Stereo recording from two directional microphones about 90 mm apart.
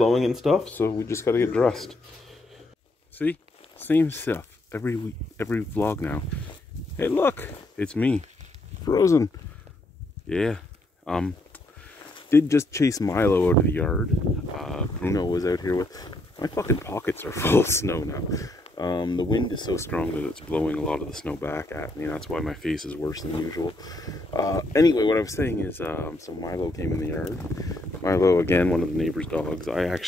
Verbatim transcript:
blowing and stuff, so we just gotta get dressed. See? Same stuff every week, every vlog now. Hey look, it's me, Frozen. Yeah, um, did just chase Milo out of the yard. Uh, Bruno was out here with, my fucking pockets are full of snow now. Um, the wind is so strong that it's blowing a lot of the snow back at me. That's why my face is worse than usual. Uh, anyway, what I was saying is, um, so Milo came in the yard. Milo, again, one of the neighbor's dogs. I actually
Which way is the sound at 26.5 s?
40° left (ahead or behind).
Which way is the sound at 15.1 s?
45° left (ahead or behind).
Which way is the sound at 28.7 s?
10° left (ahead or behind).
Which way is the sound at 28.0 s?
35° left (ahead or behind).